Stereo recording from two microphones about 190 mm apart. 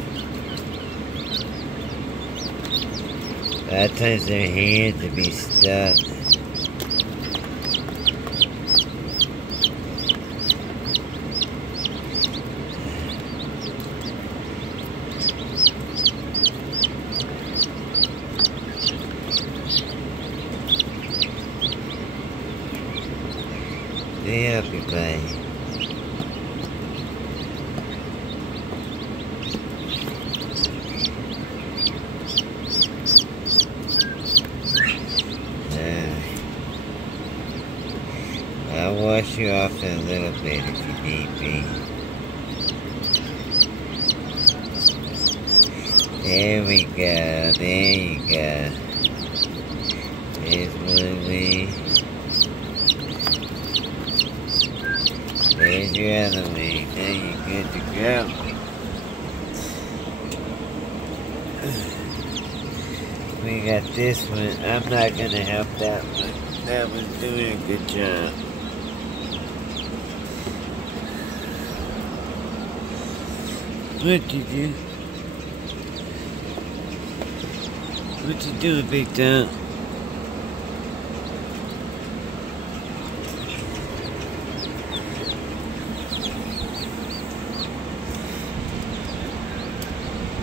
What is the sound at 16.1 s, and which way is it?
Chicken, 10° left (ahead or behind).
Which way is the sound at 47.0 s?
10° left (ahead or behind).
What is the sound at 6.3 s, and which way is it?
Chicken, 15° left (ahead or behind).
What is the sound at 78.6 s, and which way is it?
Speech, 35° right (ahead or behind).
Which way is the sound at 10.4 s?
10° left (ahead or behind).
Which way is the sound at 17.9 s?
5° left (ahead or behind).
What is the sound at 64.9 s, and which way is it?
Bird, centre (ahead or behind).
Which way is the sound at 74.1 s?
25° right (ahead or behind).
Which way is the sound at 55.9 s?
10° left (ahead or behind).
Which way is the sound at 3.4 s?
5° left (ahead or behind).